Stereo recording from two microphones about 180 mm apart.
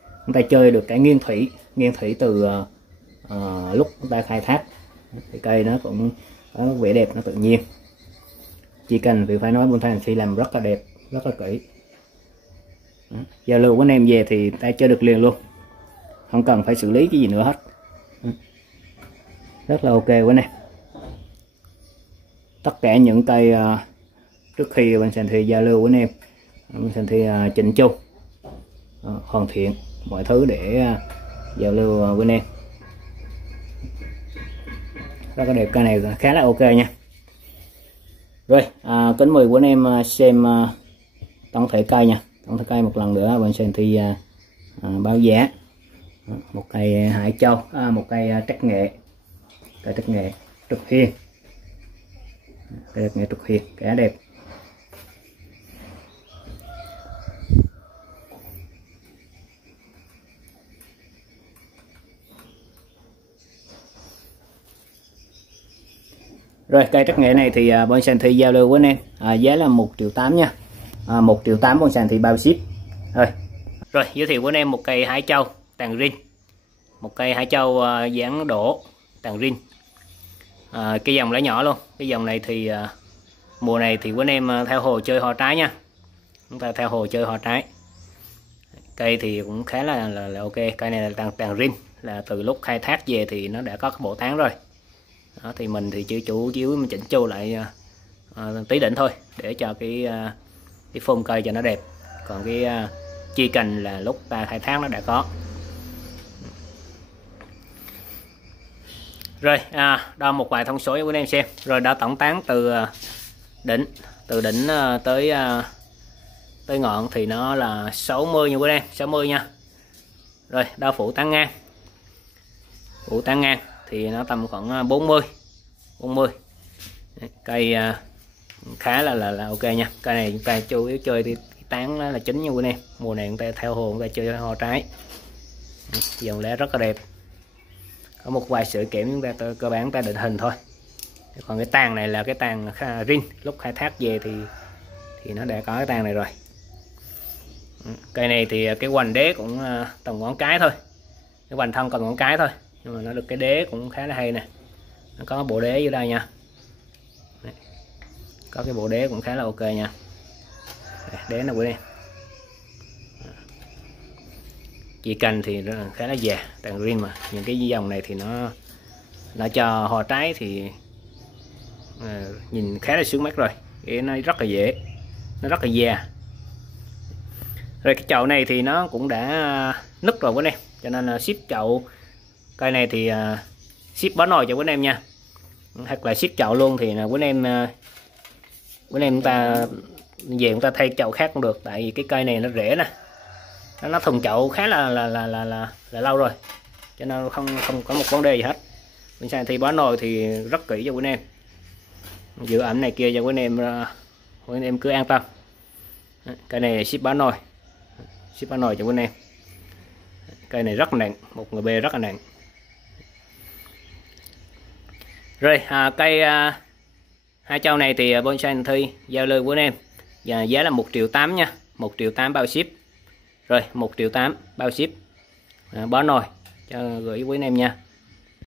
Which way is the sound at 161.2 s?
10° right (ahead or behind).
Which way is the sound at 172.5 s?
Centre (ahead or behind).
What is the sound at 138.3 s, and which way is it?
Speech, 10° right (ahead or behind).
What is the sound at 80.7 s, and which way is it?
Speech, centre (ahead or behind).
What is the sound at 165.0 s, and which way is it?
Speech, centre (ahead or behind).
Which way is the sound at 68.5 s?
40° right (ahead or behind).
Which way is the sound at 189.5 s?
10° left (ahead or behind).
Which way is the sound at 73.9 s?
Centre (ahead or behind).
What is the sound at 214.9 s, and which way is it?
Speech, centre (ahead or behind).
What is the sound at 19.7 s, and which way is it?
Speech, 45° right (ahead or behind).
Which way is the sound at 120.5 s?
Centre (ahead or behind).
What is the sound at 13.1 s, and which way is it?
Speech, 45° right (ahead or behind).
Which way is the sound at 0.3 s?
45° right (ahead or behind).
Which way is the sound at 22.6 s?
40° right (ahead or behind).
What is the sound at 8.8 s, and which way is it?
Speech, 45° right (ahead or behind).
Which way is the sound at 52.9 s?
65° right (ahead or behind).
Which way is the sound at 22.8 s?
40° right (ahead or behind).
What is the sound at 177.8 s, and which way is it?
Speech, 5° right (ahead or behind).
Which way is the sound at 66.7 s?
30° right (ahead or behind).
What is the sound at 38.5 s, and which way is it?
Speech, 35° right (ahead or behind).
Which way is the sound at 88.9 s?
5° right (ahead or behind).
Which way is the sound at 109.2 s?
Centre (ahead or behind).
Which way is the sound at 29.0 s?
35° right (ahead or behind).